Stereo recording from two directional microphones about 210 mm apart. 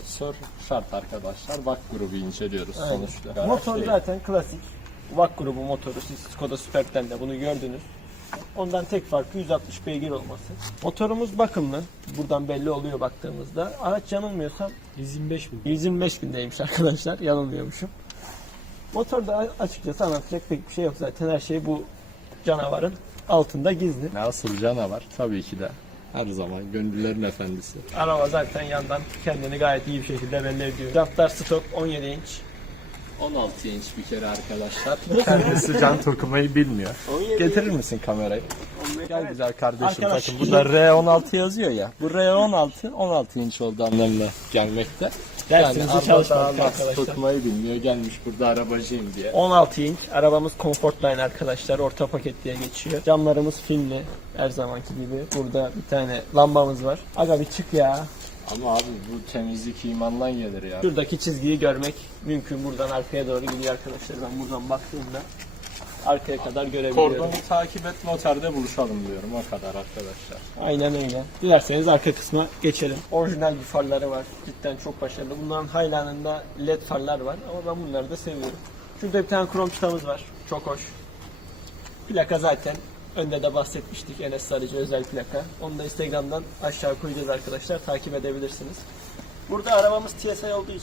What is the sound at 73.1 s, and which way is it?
A man's voice, 10° left (ahead or behind).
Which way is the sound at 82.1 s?
25° left (ahead or behind).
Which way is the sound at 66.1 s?
10° right (ahead or behind).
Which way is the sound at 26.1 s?
30° right (ahead or behind).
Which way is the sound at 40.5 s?
10° left (ahead or behind).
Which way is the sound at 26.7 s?
50° right (ahead or behind).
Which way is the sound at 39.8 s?
25° right (ahead or behind).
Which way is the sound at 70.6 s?
35° right (ahead or behind).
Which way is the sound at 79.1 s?
10° left (ahead or behind).